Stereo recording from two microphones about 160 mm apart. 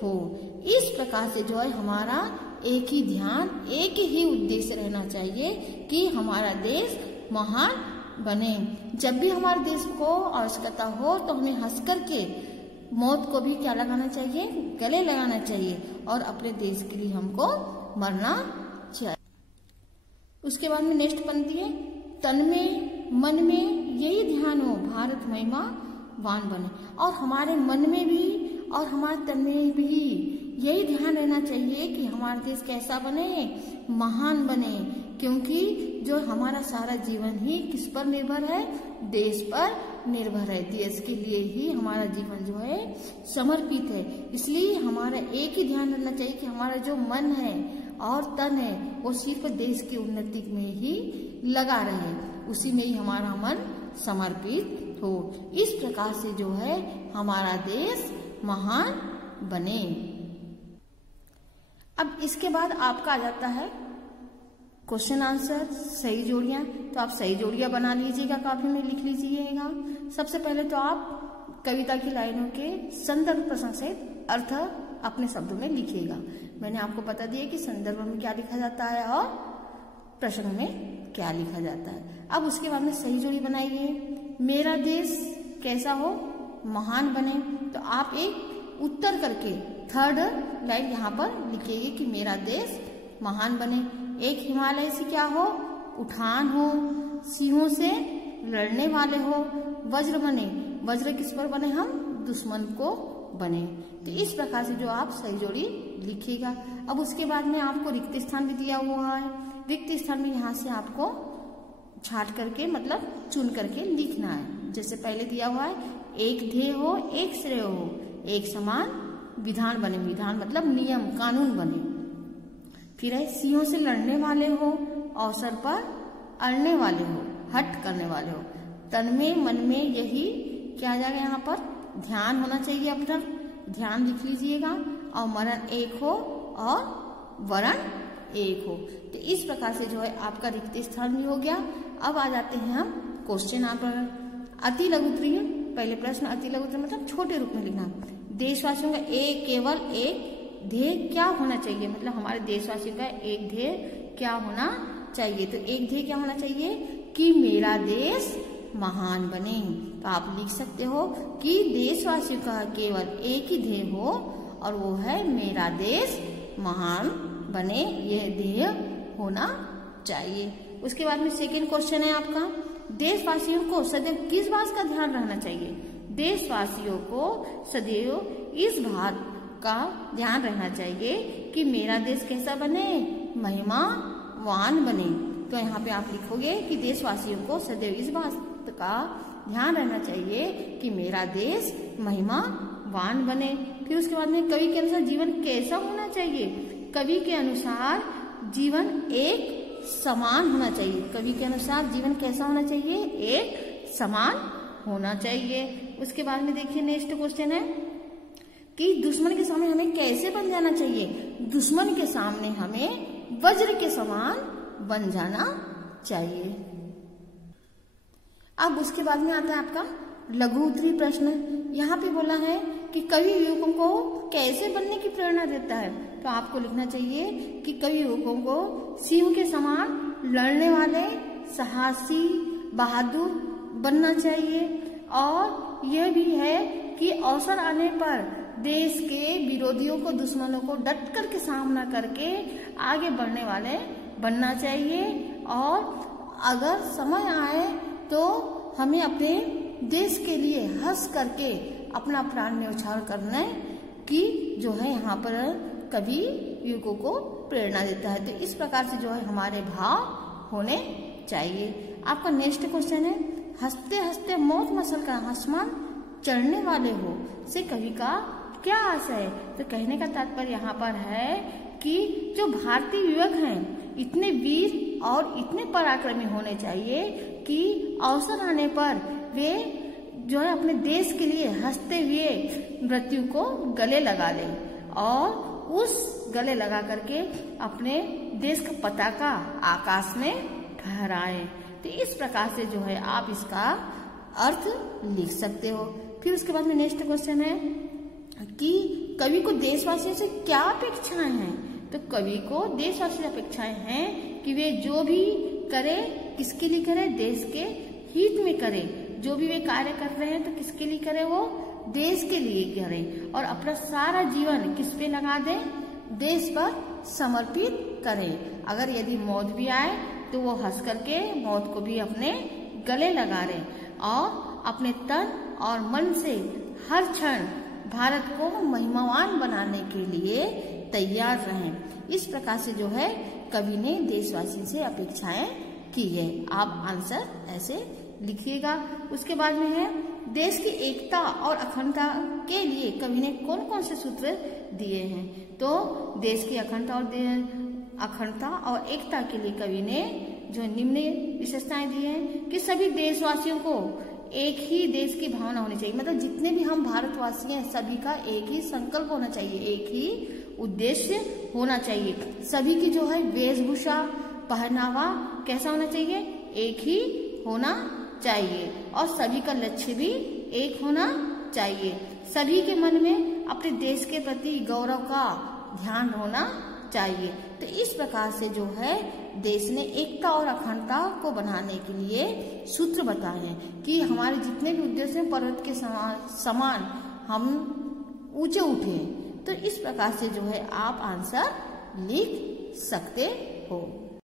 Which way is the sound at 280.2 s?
10° left (ahead or behind).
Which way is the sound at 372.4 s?
10° left (ahead or behind).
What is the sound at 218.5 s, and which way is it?
A woman's voice, 20° left (ahead or behind).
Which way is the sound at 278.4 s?
15° left (ahead or behind).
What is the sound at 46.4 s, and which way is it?
A woman's voice, 20° left (ahead or behind).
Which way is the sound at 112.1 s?
20° left (ahead or behind).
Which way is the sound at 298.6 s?
20° left (ahead or behind).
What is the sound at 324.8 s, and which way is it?
A woman's voice, 10° left (ahead or behind).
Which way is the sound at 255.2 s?
20° left (ahead or behind).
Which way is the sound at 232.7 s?
20° left (ahead or behind).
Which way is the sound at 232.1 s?
15° left (ahead or behind).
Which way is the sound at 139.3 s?
20° left (ahead or behind).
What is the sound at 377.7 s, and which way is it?
A woman's voice, 20° left (ahead or behind).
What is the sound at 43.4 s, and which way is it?
A woman's voice, 25° left (ahead or behind).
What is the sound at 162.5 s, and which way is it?
A woman's voice, 20° left (ahead or behind).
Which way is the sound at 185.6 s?
20° left (ahead or behind).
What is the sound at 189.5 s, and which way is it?
A woman's voice, 20° left (ahead or behind).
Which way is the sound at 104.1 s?
20° left (ahead or behind).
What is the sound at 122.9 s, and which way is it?
A woman's voice, 15° left (ahead or behind).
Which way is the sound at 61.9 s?
20° left (ahead or behind).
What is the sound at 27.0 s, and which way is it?
A woman's voice, 20° left (ahead or behind).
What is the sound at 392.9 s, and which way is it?
A woman's voice, 20° left (ahead or behind).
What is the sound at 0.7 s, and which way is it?
A woman's voice, 25° left (ahead or behind).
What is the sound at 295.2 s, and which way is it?
A woman's voice, 20° left (ahead or behind).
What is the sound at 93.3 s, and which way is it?
A woman's voice, 20° left (ahead or behind).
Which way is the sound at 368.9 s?
10° left (ahead or behind).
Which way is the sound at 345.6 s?
10° left (ahead or behind).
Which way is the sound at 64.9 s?
20° left (ahead or behind).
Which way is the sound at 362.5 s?
20° left (ahead or behind).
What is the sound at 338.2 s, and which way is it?
A woman's voice, 10° left (ahead or behind).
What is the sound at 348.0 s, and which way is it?
A woman's voice, 15° left (ahead or behind).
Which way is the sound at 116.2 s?
15° left (ahead or behind).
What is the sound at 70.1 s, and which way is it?
A woman's voice, 20° left (ahead or behind).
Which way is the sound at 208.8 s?
10° left (ahead or behind).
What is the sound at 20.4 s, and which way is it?
A woman's voice, 25° left (ahead or behind).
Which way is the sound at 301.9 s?
10° left (ahead or behind).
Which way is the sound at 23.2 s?
25° left (ahead or behind).